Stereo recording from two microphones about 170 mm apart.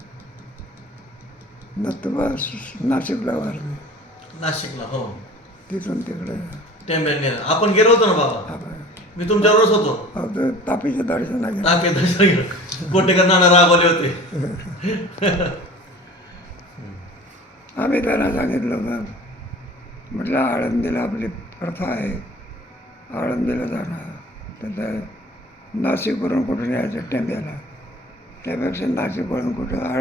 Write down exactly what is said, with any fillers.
नतबा नाशिकला वारले. नाशिकला हो. तिथून तिकडे टेंबेने आपण गेलो होतो ना बाबा. मी तुमच्यावरच होतो. तापीच्या दर्शना तापी दर्शन गेलो. कोटेकर नाना रागवले होते. आम्ही त्यांना सांगितलं होतं, म्हटलं आळंदीला आपली प्रथा आहे, आळंदीला जाणार. तर नाशिकवरून कुठून यायचं टेंब्याला, त्यापेक्षा नाशिकवरून कुठं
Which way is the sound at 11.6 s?
35° left (ahead or behind).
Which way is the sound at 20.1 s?
10° left (ahead or behind).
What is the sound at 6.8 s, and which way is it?
A man's voice, 40° left (ahead or behind).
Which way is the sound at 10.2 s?
30° left (ahead or behind).